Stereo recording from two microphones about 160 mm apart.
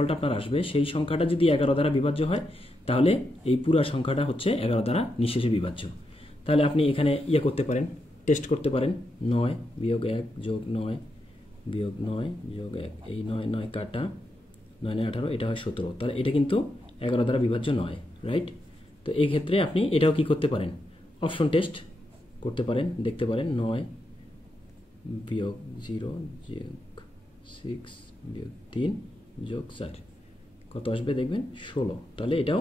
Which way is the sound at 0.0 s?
35° left (ahead or behind).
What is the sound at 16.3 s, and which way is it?
Speech, 35° left (ahead or behind).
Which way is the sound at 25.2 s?
30° left (ahead or behind).